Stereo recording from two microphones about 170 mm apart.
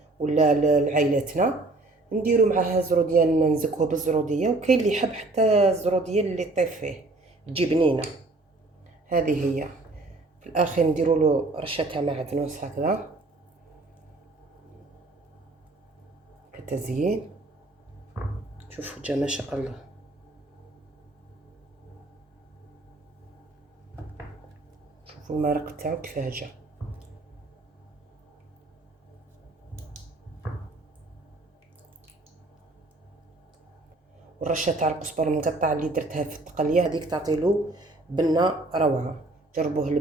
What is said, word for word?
ولا لعائلتنا نديروا معها الزرو ديالنا نزكوه بالزروديه. وكاين اللي يحب حتى الزروديه اللي طيب فيه تجي بنينه. هذه هي في الاخير نديروا له رشه تاع معدنوس هكذا كتزيين. شوفوا جا ما شاء الله. شوفوا المرق تاعو كيفاه جا. والرشه تاع القزبر المقطع اللي درتها في التقليه هذيك تعطي له بنه روعه. جربوه.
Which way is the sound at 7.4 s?
35° right (ahead or behind).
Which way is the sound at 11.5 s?
30° right (ahead or behind).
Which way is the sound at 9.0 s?
55° right (ahead or behind).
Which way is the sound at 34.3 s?
50° right (ahead or behind).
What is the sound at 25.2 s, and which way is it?
Speech, 55° right (ahead or behind).